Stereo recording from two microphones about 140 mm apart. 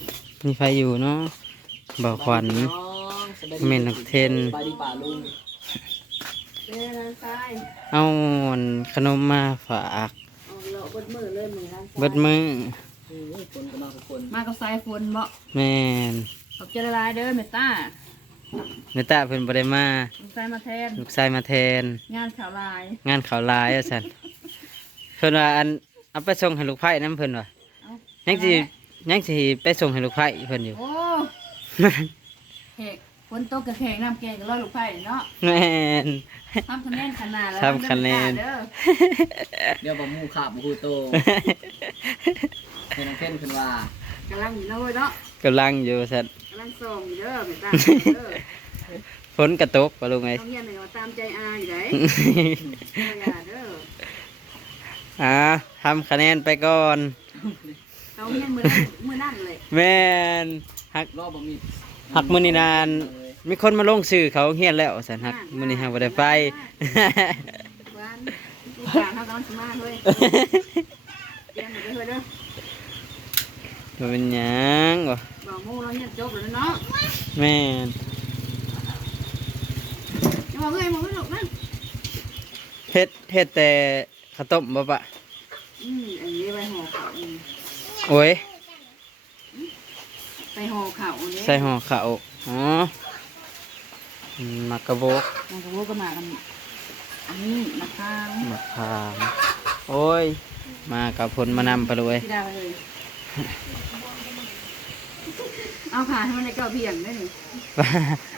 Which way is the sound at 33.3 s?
30° left (ahead or behind).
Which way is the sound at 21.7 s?
20° left (ahead or behind).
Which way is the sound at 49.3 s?
5° left (ahead or behind).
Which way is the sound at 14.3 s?
30° left (ahead or behind).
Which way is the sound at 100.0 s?
30° left (ahead or behind).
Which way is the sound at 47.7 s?
20° left (ahead or behind).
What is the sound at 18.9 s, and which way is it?
Speech, 15° left (ahead or behind).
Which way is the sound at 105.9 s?
10° left (ahead or behind).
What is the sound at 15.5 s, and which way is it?
Speech, 30° left (ahead or behind).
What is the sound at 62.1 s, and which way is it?
Speech, 35° left (ahead or behind).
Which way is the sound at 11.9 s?
25° left (ahead or behind).